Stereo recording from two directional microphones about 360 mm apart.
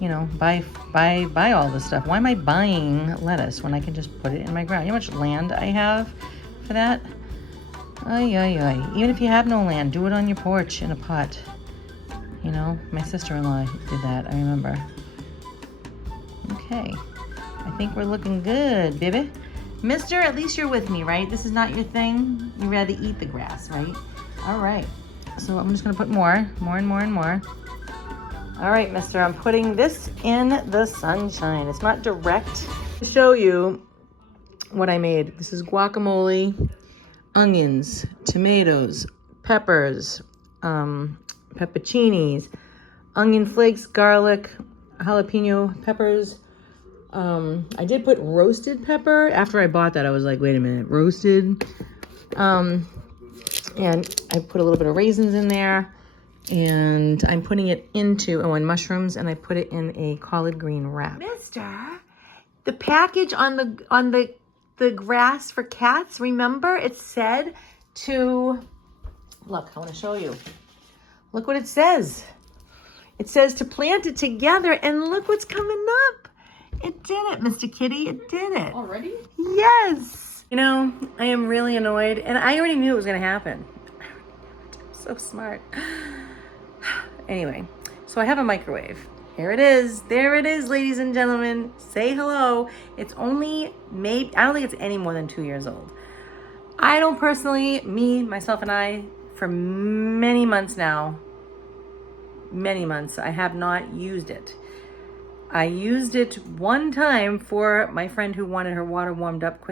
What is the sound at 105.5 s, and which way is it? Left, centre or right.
Speech, centre.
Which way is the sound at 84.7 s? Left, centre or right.
Centre.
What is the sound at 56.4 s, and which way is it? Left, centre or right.
Speech, right.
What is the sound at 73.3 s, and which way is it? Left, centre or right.
A woman's voice, centre.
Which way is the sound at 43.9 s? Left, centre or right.
Centre.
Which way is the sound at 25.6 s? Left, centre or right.
Centre.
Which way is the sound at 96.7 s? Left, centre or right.
Centre.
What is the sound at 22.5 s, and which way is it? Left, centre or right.
Speech, centre.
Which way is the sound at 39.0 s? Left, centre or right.
Centre.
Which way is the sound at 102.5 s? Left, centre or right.
Centre.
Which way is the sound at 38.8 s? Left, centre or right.
Right.